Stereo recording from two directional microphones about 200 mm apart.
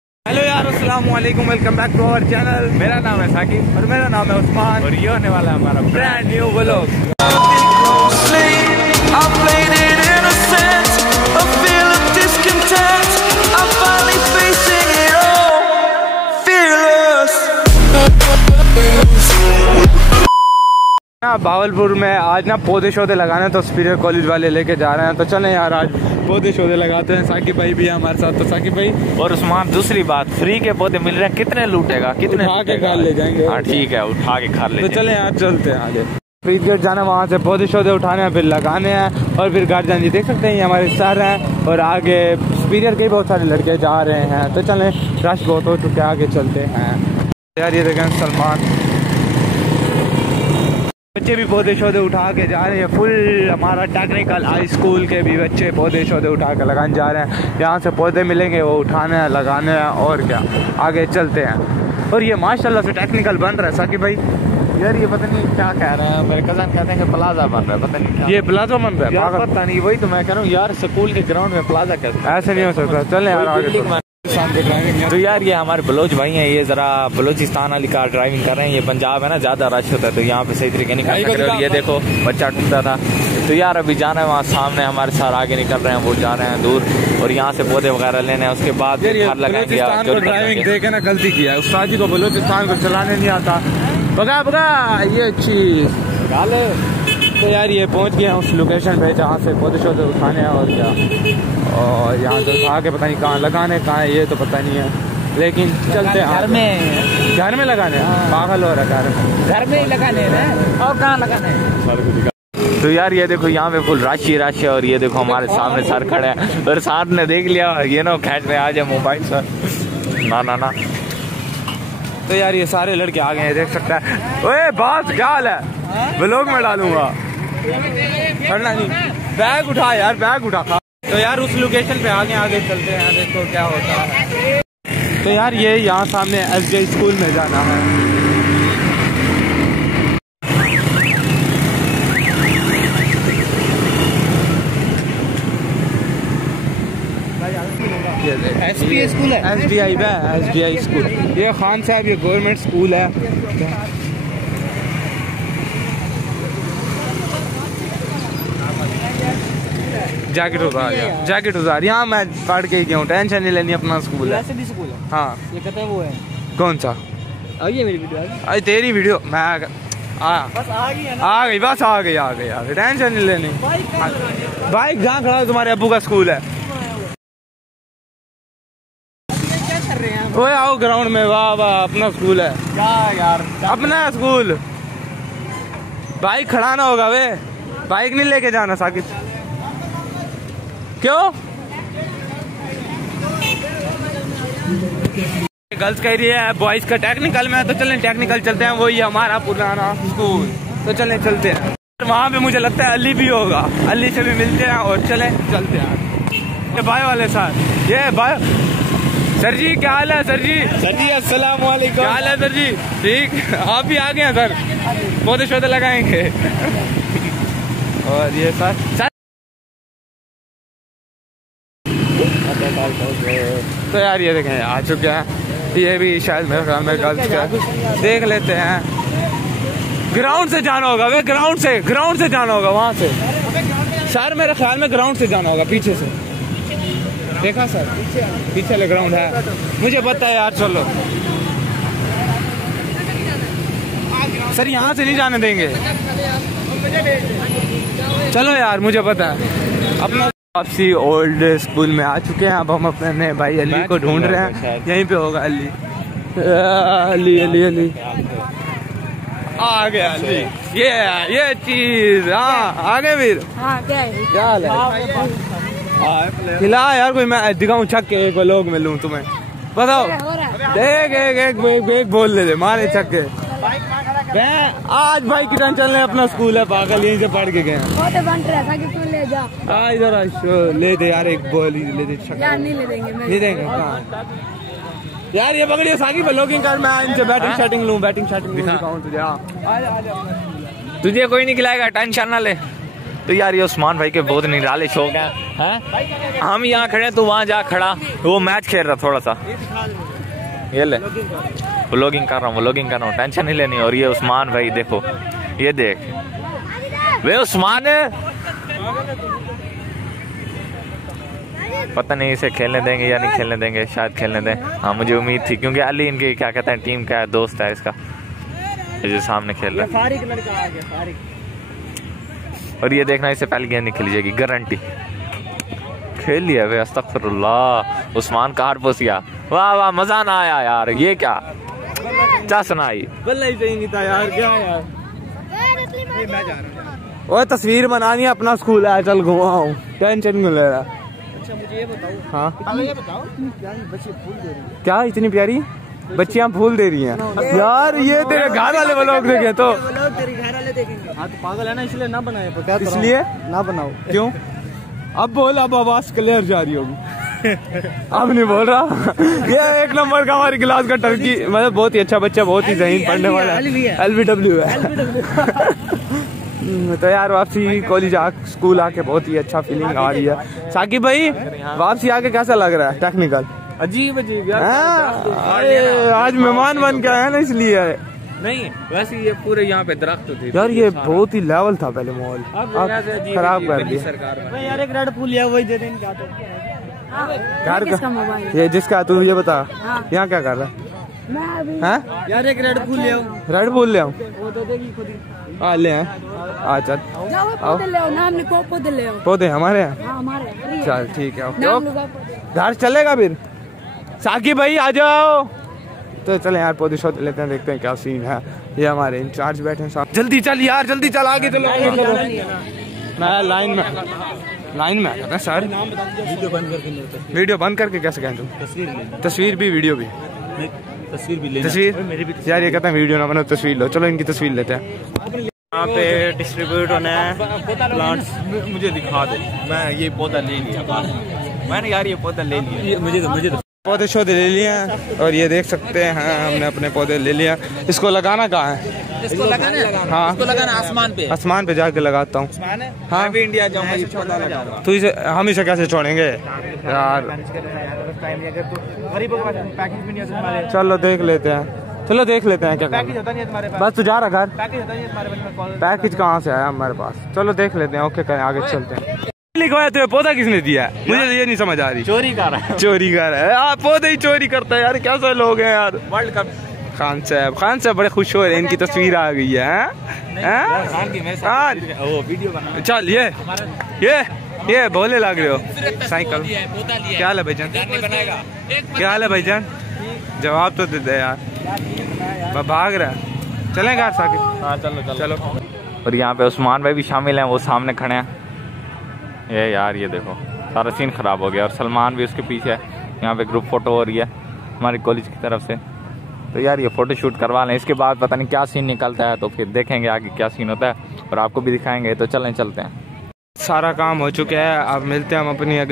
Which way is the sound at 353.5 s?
15° right (ahead or behind).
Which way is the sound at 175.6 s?
5° left (ahead or behind).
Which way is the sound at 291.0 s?
5° right (ahead or behind).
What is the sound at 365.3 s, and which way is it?
Speech, centre (ahead or behind).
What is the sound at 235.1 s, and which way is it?
Speech, 50° right (ahead or behind).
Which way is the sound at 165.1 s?
10° left (ahead or behind).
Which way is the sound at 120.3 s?
5° right (ahead or behind).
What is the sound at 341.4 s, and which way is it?
Speech, 50° right (ahead or behind).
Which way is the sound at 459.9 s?
10° right (ahead or behind).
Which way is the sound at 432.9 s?
35° left (ahead or behind).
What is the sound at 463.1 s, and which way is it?
Speech, 15° right (ahead or behind).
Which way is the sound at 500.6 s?
Centre (ahead or behind).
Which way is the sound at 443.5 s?
20° left (ahead or behind).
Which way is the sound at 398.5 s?
50° right (ahead or behind).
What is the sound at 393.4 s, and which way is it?
A man's voice, 15° right (ahead or behind).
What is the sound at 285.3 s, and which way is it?
A man's voice, 35° right (ahead or behind).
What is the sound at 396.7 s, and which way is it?
A man's voice, 10° right (ahead or behind).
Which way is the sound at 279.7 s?
55° right (ahead or behind).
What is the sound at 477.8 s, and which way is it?
A man's voice, 40° right (ahead or behind).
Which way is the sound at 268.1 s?
30° right (ahead or behind).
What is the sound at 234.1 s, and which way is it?
Speech, 30° right (ahead or behind).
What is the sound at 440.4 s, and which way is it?
Speech, 15° right (ahead or behind).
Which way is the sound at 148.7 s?
50° right (ahead or behind).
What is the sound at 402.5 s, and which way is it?
Speech, 5° right (ahead or behind).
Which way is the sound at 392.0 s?
55° right (ahead or behind).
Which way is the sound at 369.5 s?
5° left (ahead or behind).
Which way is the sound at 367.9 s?
5° right (ahead or behind).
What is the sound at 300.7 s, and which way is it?
Speech, 20° right (ahead or behind).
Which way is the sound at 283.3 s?
40° right (ahead or behind).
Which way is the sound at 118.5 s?
Centre (ahead or behind).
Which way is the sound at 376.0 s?
15° right (ahead or behind).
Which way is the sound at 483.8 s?
5° right (ahead or behind).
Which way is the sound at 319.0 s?
15° right (ahead or behind).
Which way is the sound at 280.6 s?
35° right (ahead or behind).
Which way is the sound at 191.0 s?
20° right (ahead or behind).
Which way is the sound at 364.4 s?
25° left (ahead or behind).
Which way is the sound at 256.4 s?
25° right (ahead or behind).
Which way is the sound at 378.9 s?
50° left (ahead or behind).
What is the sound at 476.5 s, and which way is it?
Speech, 50° right (ahead or behind).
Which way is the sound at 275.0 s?
20° right (ahead or behind).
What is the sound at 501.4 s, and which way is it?
A man's voice, 15° right (ahead or behind).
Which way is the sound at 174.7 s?
20° left (ahead or behind).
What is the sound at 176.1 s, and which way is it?
Speech, 10° right (ahead or behind).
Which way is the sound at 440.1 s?
5° left (ahead or behind).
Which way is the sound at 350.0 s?
55° left (ahead or behind).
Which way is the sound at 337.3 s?
10° right (ahead or behind).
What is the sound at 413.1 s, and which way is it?
Speech, 30° right (ahead or behind).